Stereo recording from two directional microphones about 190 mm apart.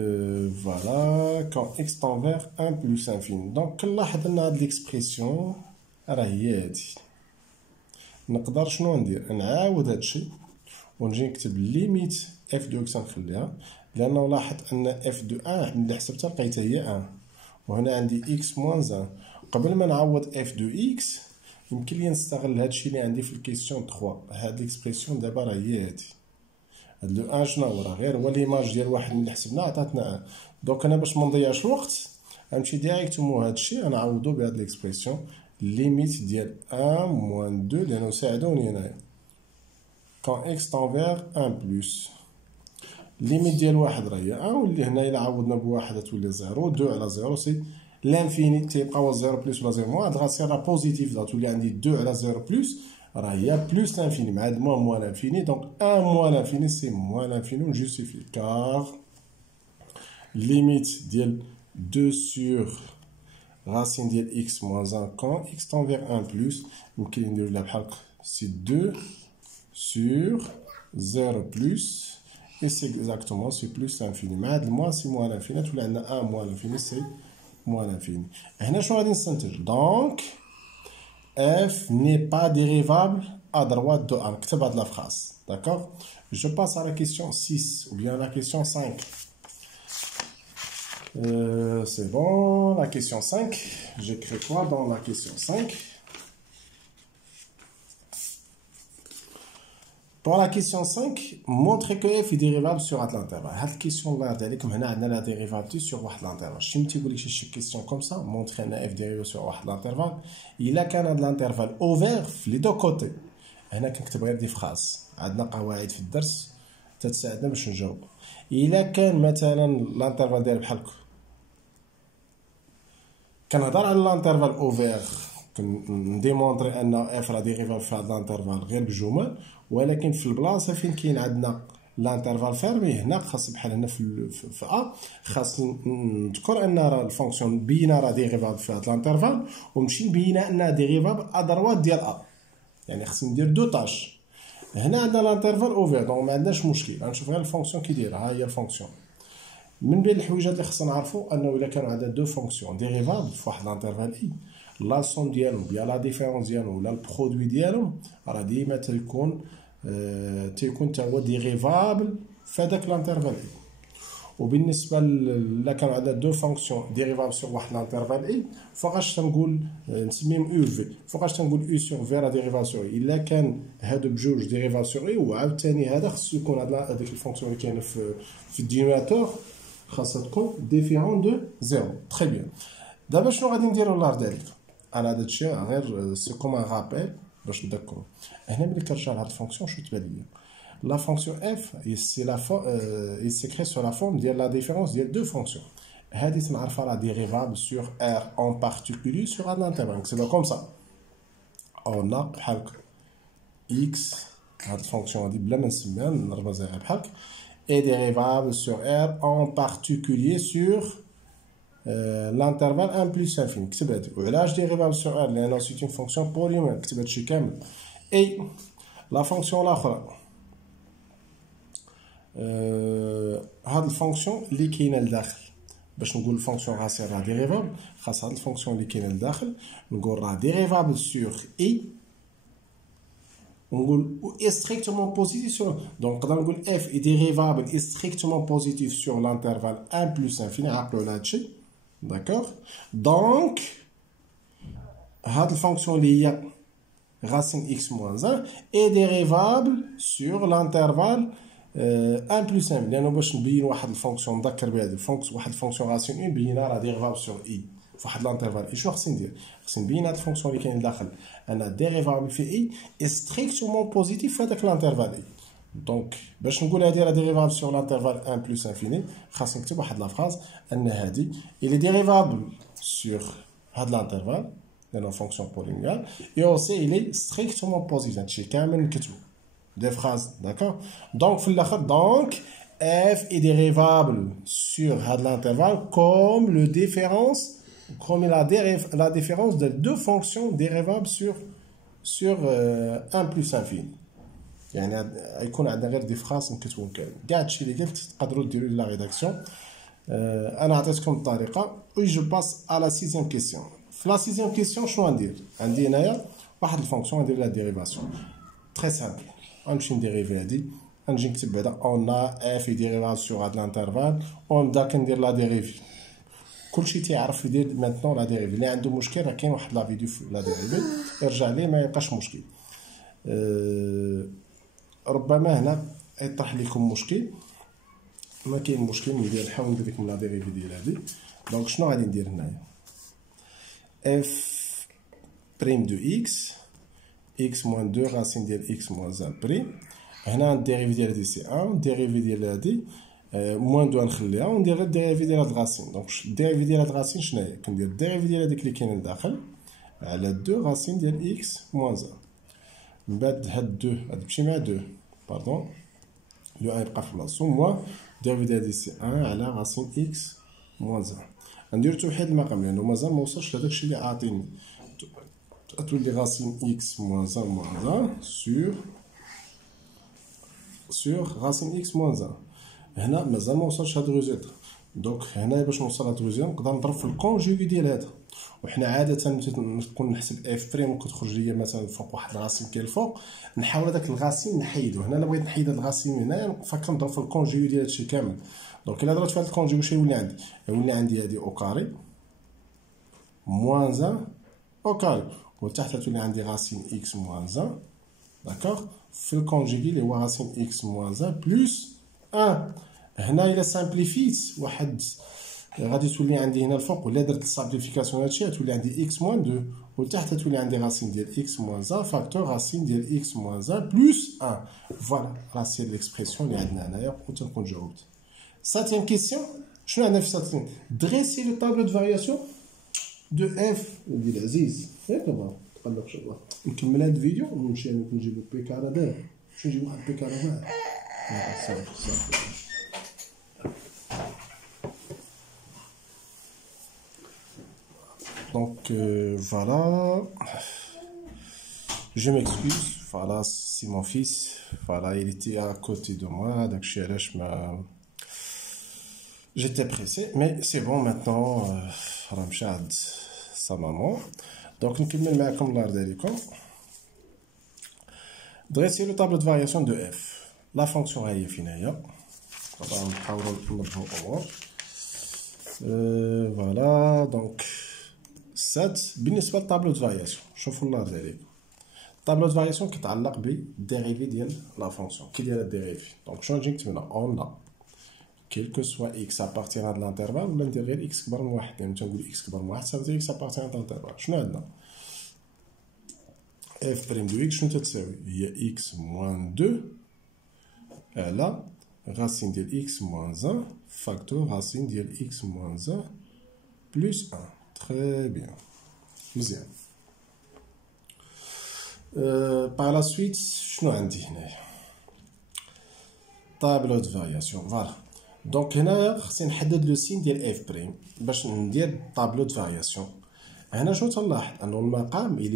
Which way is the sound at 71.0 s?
35° right (ahead or behind).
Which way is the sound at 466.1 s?
35° right (ahead or behind).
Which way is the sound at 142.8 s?
30° right (ahead or behind).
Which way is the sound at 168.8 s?
30° right (ahead or behind).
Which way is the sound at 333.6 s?
40° right (ahead or behind).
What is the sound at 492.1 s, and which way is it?
Speech, 40° right (ahead or behind).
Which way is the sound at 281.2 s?
35° right (ahead or behind).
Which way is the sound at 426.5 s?
35° right (ahead or behind).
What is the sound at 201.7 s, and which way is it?
Speech, 30° right (ahead or behind).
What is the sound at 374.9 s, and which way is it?
Speech, 30° right (ahead or behind).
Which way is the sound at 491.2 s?
40° right (ahead or behind).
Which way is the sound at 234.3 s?
35° right (ahead or behind).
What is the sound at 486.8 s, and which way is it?
Speech, 35° right (ahead or behind).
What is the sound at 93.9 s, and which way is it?
Cutlery, 45° right (ahead or behind).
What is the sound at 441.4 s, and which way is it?
Snake, 40° right (ahead or behind).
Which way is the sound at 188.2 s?
30° right (ahead or behind).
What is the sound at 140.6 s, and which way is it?
Speech, 40° right (ahead or behind).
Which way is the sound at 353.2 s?
35° right (ahead or behind).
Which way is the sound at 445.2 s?
35° right (ahead or behind).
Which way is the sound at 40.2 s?
30° right (ahead or behind).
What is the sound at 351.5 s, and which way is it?
Speech, 35° right (ahead or behind).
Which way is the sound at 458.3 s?
45° right (ahead or behind).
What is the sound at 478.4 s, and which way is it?
Speech, 30° right (ahead or behind).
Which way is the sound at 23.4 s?
40° right (ahead or behind).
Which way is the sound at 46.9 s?
30° right (ahead or behind).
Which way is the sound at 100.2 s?
35° right (ahead or behind).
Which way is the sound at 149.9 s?
35° right (ahead or behind).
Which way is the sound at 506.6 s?
30° right (ahead or behind).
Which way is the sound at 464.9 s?
25° right (ahead or behind).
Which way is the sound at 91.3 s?
35° right (ahead or behind).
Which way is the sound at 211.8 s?
30° right (ahead or behind).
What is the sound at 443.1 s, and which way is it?
Speech, 35° right (ahead or behind).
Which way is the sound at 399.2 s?
30° right (ahead or behind).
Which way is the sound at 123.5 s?
30° right (ahead or behind).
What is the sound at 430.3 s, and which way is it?
Speech, 50° right (ahead or behind).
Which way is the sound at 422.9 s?
45° right (ahead or behind).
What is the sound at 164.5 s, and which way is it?
Speech, 35° right (ahead or behind).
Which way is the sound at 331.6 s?
40° right (ahead or behind).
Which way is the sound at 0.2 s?
40° right (ahead or behind).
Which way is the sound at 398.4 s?
30° right (ahead or behind).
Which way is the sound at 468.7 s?
40° right (ahead or behind).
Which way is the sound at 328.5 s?
35° right (ahead or behind).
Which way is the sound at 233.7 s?
35° right (ahead or behind).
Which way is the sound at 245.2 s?
35° right (ahead or behind).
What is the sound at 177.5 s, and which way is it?
Speech, 35° right (ahead or behind).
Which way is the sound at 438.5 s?
30° right (ahead or behind).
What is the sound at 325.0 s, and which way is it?
A man's voice, 40° right (ahead or behind).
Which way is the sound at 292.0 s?
25° right (ahead or behind).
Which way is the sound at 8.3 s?
35° right (ahead or behind).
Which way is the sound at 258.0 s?
30° right (ahead or behind).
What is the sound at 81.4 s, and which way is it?
Speech, 30° right (ahead or behind).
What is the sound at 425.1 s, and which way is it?
Speech, 50° right (ahead or behind).